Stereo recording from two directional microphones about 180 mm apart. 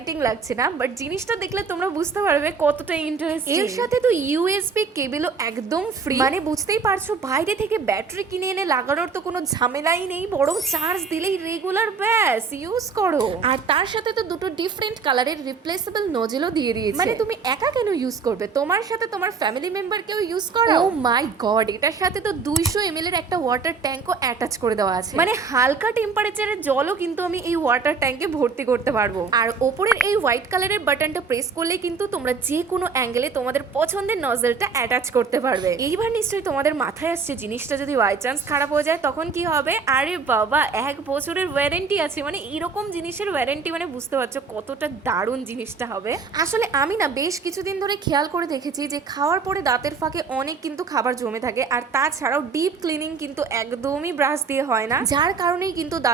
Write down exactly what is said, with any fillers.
লাগছে না, বাট জিনিসটা দেখলে তোমরা বুঝতে পারবে কতটা ইন্টারেস্টিং। এর সাথে তো ইউএসবি কেবলও একদম ফ্রি, মানে বুঝতেই পারছো বাইরে থেকে ব্যাটারি কিনে এনে লাগানোর তো কোনো ঝামেলাই নেই, বরং চার্জ দিলেই রেগুলার ব্যাস ইউজ করো। আর তার সাথে তো দুটো ডিফারেন্ট কালারের রিপ্লেসেবল নজেলও দিয়ে দিয়েছে, মানে তুমি একা কেন ইউজ করবে, তোমার সাথে তোমার ফ্যামিলি মেম্বারকেও ইউজ করো। ও মাই গড, এটার সাথে তো দুইশো এমএল এর একটা ওয়াটার ট্যাঙ্কও অ্যাটাচ করে দেওয়া আছে, মানে হালকা টেম্পারেচারের জলও কিন্তু আমি এই ওয়াটার ট্যাঙ্কে ভর্তি করতে পারবো। আর ওপরের এই হোয়াইট কালারের বাটনটা প্রেস করলে কিন্তু তোমরা যে কোনো অ্যাঙ্গেলে তোমাদের পছন্দের নজেলটা অ্যাটাচ করতে পারবে। এইবার নিশ্চয়ই তোমাদের মাথায় আসছে জিনিসটা যদি বাই চান্স খারাপ হয়ে যায় তখন কি হবে? আরে বাবা, এক বছরের ওয়ারেন্টি আছে, মানে এরকম জিনিসের ওয়ারেন্টি, মানে বুঝতে পারছো কতটা দারুণ জিনিসটা হবে। আসলে আমি না বেশ কিছুদিন ধরে খেয়াল করে দেখেছি যে খাওয়ার পরে দাঁতের ফাঁকে অনেক কিন্তু খাবার জমে থাকে, আর তাছাড়াও ডিপ ক্লিনিং কিন্তু একদমই ব্রাশ দিয়ে হয় না, যার কারণেই কিন্তু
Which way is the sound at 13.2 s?
30° right (ahead or behind).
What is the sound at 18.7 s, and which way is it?
A woman's voice, 20° right (ahead or behind).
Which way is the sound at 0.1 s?
15° right (ahead or behind).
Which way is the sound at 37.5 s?
15° right (ahead or behind).